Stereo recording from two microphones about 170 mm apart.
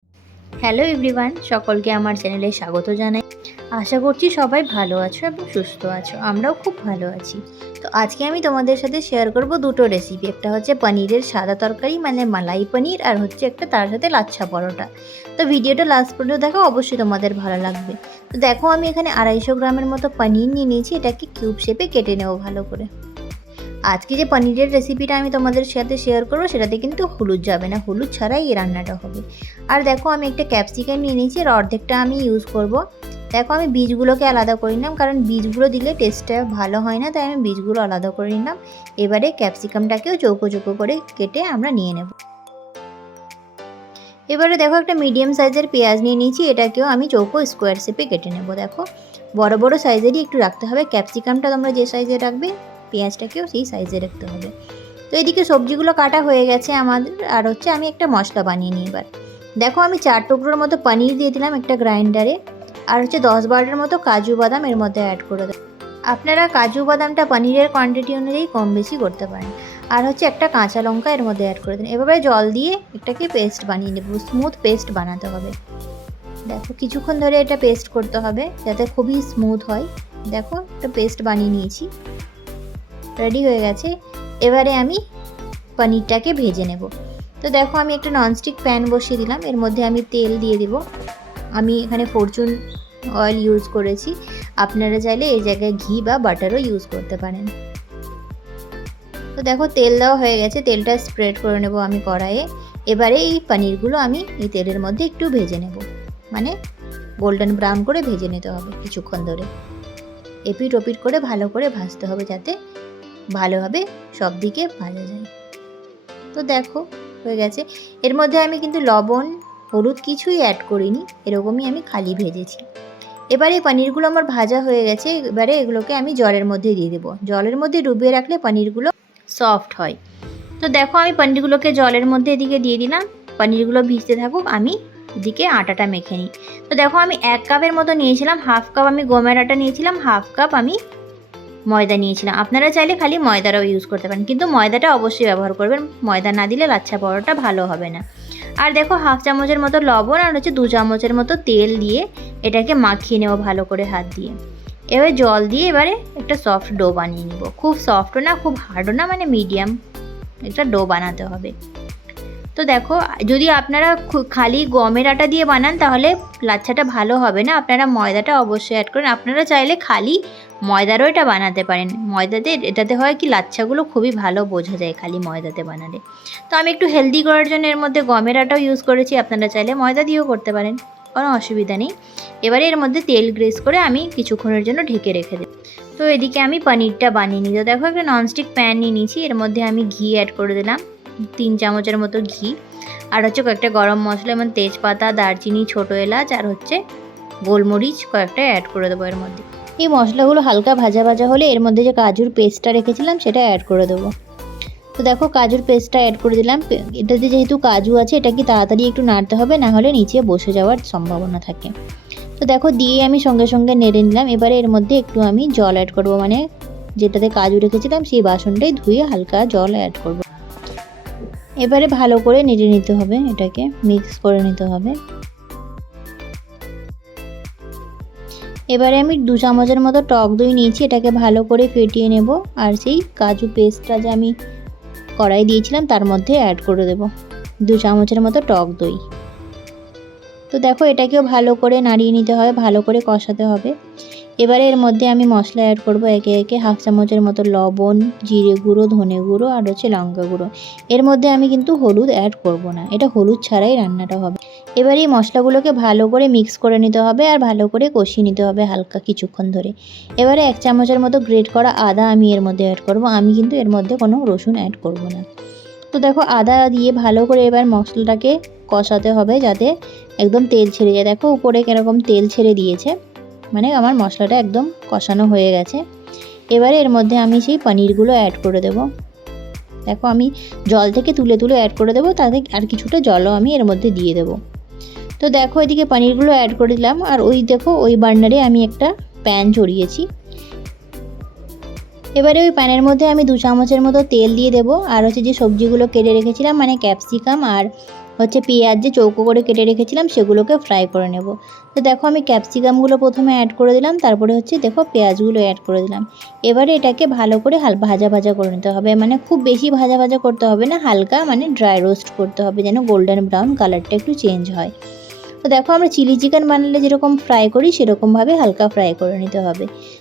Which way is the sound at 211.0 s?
Centre (ahead or behind).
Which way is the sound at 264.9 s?
Centre (ahead or behind).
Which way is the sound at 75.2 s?
Centre (ahead or behind).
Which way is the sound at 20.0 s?
15° right (ahead or behind).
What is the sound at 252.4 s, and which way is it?
Speech, centre (ahead or behind).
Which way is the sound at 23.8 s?
20° right (ahead or behind).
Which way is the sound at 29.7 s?
15° right (ahead or behind).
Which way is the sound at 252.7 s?
25° right (ahead or behind).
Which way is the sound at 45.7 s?
20° right (ahead or behind).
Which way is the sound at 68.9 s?
20° right (ahead or behind).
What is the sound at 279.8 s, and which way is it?
Speech, 25° right (ahead or behind).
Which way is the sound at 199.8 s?
25° right (ahead or behind).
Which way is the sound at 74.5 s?
20° right (ahead or behind).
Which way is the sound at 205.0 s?
25° right (ahead or behind).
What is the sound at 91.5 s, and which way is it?
A woman's voice, 20° right (ahead or behind).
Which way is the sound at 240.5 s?
20° right (ahead or behind).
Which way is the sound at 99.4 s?
25° right (ahead or behind).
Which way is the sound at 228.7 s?
25° right (ahead or behind).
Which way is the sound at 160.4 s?
15° right (ahead or behind).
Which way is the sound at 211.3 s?
25° right (ahead or behind).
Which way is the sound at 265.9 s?
25° right (ahead or behind).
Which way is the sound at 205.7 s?
25° right (ahead or behind).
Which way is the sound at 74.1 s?
Centre (ahead or behind).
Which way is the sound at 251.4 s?
25° right (ahead or behind).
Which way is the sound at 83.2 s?
20° right (ahead or behind).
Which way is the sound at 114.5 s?
25° right (ahead or behind).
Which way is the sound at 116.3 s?
20° right (ahead or behind).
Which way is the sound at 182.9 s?
5° right (ahead or behind).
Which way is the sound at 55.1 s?
20° right (ahead or behind).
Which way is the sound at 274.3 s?
25° right (ahead or behind).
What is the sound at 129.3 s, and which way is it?
Speech, 5° right (ahead or behind).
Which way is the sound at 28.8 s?
Centre (ahead or behind).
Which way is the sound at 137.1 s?
15° right (ahead or behind).